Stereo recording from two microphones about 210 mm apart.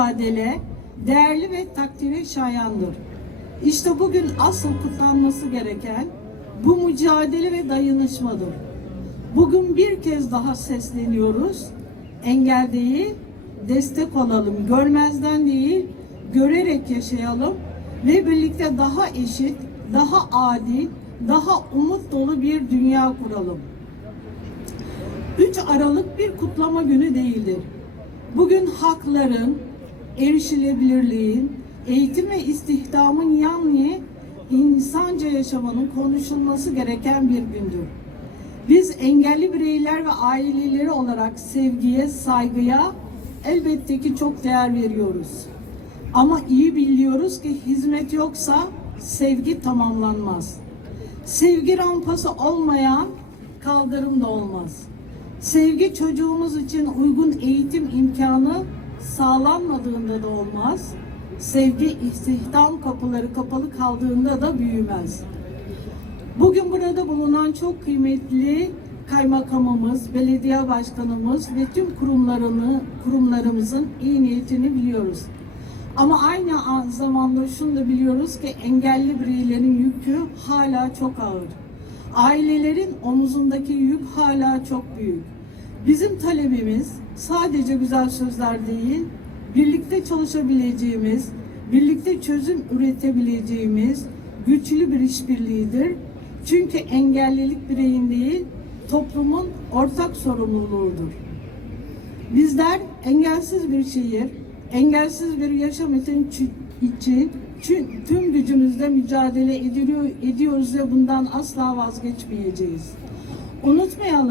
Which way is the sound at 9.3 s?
50° left (ahead or behind).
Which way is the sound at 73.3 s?
50° left (ahead or behind).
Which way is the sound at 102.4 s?
50° left (ahead or behind).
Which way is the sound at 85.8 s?
50° left (ahead or behind).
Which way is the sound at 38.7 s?
50° left (ahead or behind).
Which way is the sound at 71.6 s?
55° left (ahead or behind).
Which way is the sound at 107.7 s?
55° left (ahead or behind).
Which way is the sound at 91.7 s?
50° left (ahead or behind).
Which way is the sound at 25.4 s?
50° left (ahead or behind).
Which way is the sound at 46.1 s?
50° left (ahead or behind).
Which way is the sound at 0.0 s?
50° left (ahead or behind).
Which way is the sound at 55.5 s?
50° left (ahead or behind).